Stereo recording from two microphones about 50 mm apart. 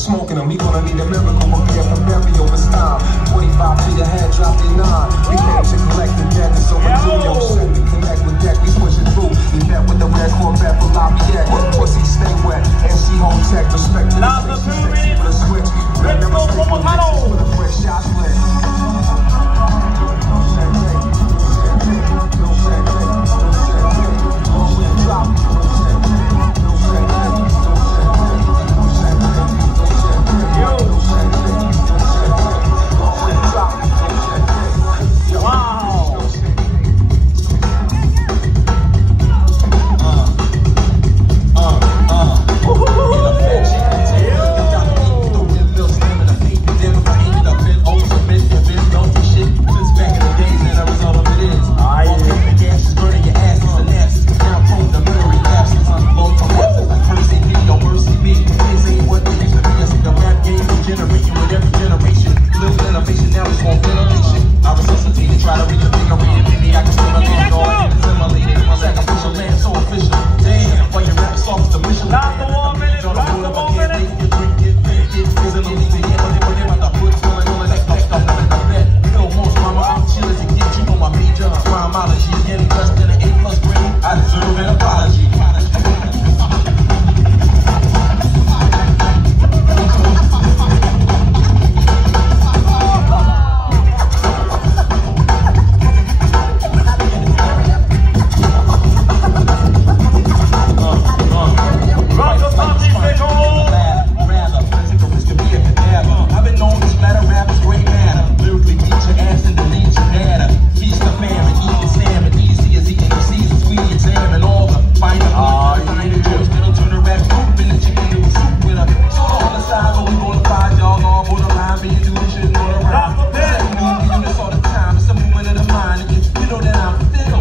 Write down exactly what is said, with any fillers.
Smoking them, we gonna need a miracle, prepare for burial this time. twenty-five feet ahead, drop your nine. We came to collect the debt, it's overdue. Yo, send me connect with deck, we push it through. We met with the red Corvette from Lafayette. Pussy stay wet, and she hold tech, respect the sexy for the switch. Red never stay for Lexus for the fresh shot split.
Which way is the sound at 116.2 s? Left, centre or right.
Left.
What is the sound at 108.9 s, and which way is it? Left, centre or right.
Music, left.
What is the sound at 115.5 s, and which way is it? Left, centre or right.
Vehicle, left.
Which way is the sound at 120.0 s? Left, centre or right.
Left.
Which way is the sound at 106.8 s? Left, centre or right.
Left.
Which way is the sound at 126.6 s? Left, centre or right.
Left.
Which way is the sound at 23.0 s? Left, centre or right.
Centre.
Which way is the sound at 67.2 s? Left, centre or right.
Centre.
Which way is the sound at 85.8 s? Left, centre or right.
Left.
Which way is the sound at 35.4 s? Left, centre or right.
Left.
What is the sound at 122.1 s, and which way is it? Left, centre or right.
Music, left.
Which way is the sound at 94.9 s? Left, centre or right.
Left.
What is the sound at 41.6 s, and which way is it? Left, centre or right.
Music, left.